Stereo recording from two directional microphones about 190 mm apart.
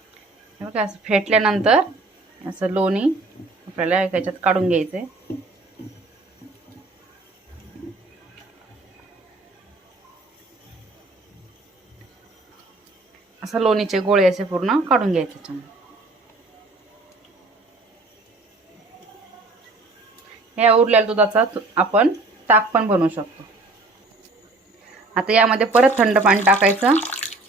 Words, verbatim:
हे बघा असं फेटल्यानंतर असं लोणी आपल्याला याच्यात काढून घ्यायचं आहे. असं लोणीचे गोळे असे पूर्ण काढून घ्यायचे त्याच्यामध्ये. या उरलेल्या दुधाचा आपण ताक पण बनवू शकतो. आता यामध्ये परत थंड पाणी टाकायचं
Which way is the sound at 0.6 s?
5° right (ahead or behind).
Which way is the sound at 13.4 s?
Centre (ahead or behind).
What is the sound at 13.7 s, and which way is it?
A woman's voice, centre (ahead or behind).